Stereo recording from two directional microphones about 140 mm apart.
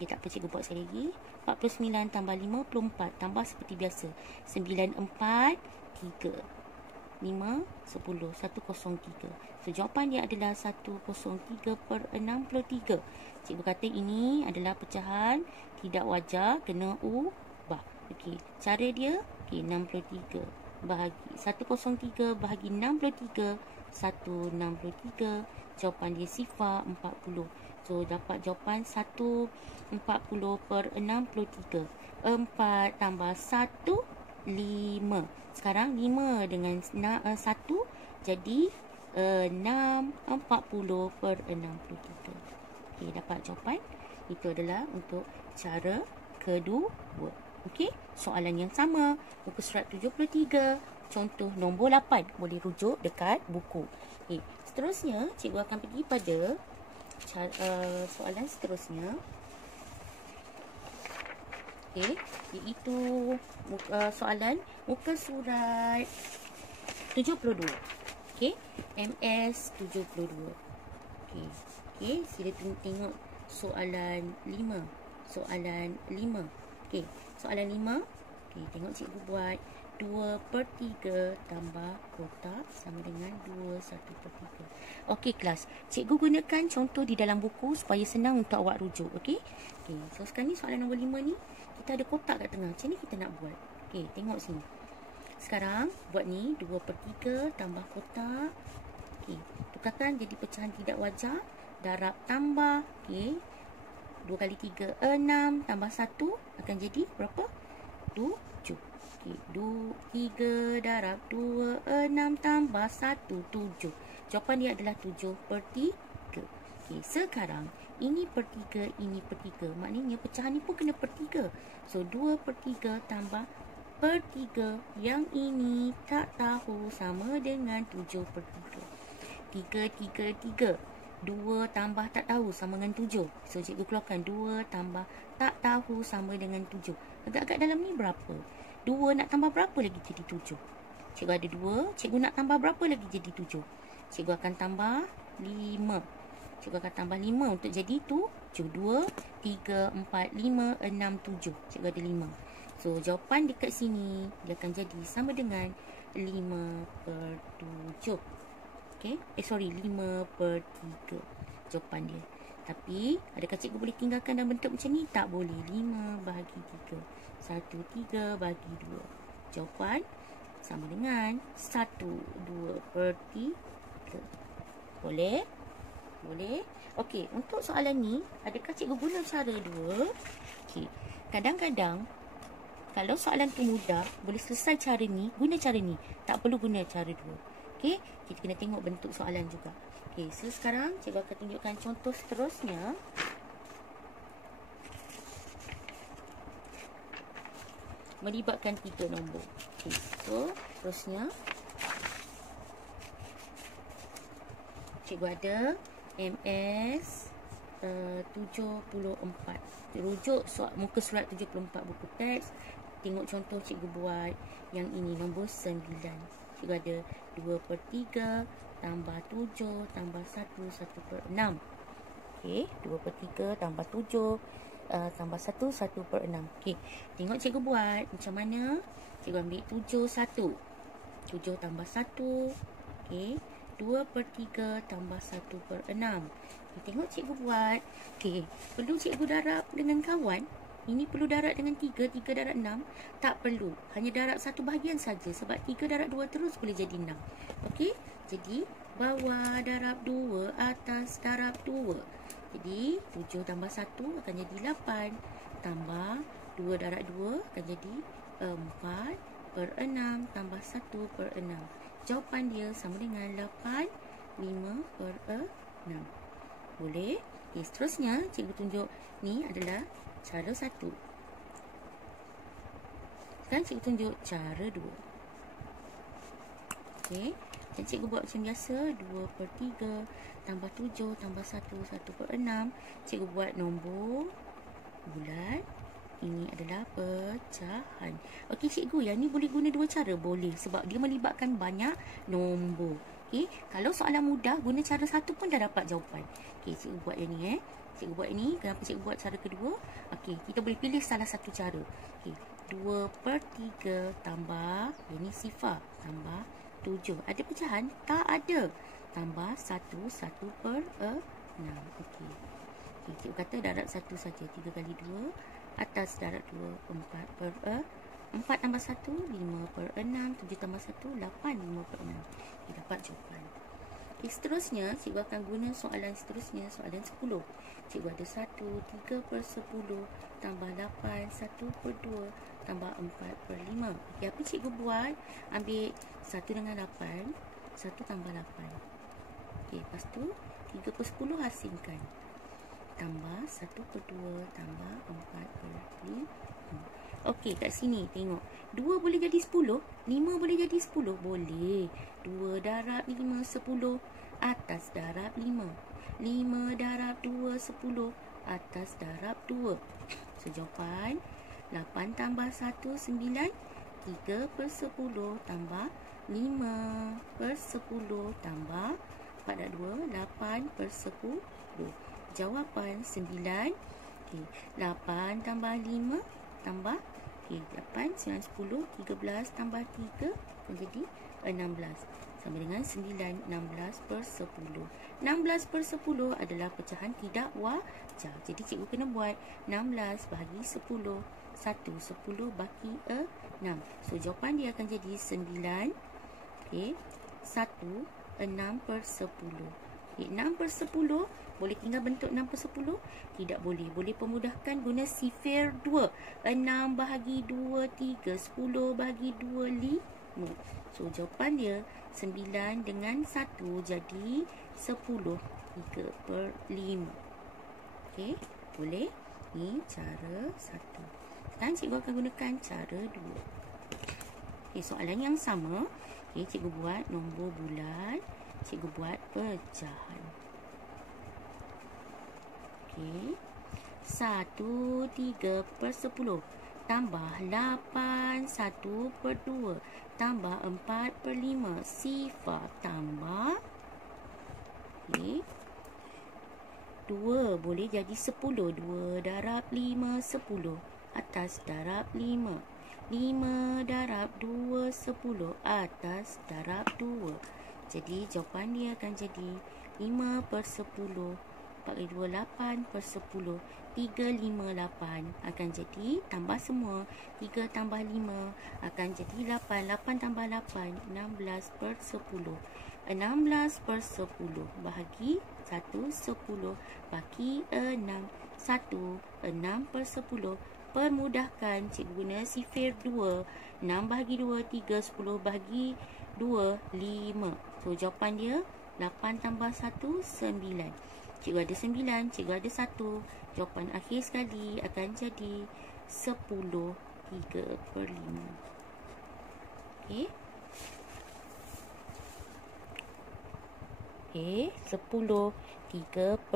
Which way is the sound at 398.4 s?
70° right (ahead or behind).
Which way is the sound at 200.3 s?
30° right (ahead or behind).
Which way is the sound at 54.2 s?
40° right (ahead or behind).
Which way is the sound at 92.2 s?
90° right.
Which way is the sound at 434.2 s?
65° right (ahead or behind).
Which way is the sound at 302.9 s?
90° right.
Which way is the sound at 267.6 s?
90° right.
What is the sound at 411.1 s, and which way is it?
Speech, 70° right (ahead or behind).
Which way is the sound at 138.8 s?
85° right.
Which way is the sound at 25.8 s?
50° right (ahead or behind).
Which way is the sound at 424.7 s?
75° right (ahead or behind).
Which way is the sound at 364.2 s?
75° right (ahead or behind).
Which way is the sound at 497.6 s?
55° right (ahead or behind).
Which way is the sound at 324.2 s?
80° right.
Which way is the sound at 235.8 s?
80° right.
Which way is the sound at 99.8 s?
90° right.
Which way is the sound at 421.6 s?
70° right (ahead or behind).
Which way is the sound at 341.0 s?
85° right.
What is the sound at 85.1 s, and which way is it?
Speech, 75° right (ahead or behind).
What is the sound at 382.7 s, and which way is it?
Speech, 75° right (ahead or behind).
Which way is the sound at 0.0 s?
50° right (ahead or behind).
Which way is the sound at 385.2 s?
80° right.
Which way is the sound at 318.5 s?
80° right.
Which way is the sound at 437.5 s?
70° right (ahead or behind).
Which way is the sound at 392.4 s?
70° right (ahead or behind).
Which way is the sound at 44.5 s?
65° right (ahead or behind).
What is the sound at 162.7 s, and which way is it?
Speech, 75° right (ahead or behind).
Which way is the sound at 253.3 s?
90° right.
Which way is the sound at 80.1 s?
90° right.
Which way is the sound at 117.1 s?
90° right.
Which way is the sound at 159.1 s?
85° right.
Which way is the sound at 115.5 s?
90° right.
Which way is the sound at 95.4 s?
90° right.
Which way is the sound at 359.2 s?
75° right (ahead or behind).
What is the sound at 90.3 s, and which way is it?
Speech, 90° right.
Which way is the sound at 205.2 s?
80° right.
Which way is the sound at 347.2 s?
75° right (ahead or behind).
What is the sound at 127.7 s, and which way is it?
Speech, 90° right.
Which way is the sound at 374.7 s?
70° right (ahead or behind).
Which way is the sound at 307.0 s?
85° right.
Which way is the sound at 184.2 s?
65° right (ahead or behind).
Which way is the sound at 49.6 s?
75° right (ahead or behind).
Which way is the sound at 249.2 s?
90° right.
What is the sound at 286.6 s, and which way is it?
A woman's voice, 90° right.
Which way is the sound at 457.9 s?
65° right (ahead or behind).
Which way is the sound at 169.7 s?
70° right (ahead or behind).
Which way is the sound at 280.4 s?
90° right.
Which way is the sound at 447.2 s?
55° right (ahead or behind).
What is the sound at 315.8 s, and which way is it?
Speech, 85° right.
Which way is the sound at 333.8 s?
85° right.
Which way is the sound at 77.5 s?
90° right.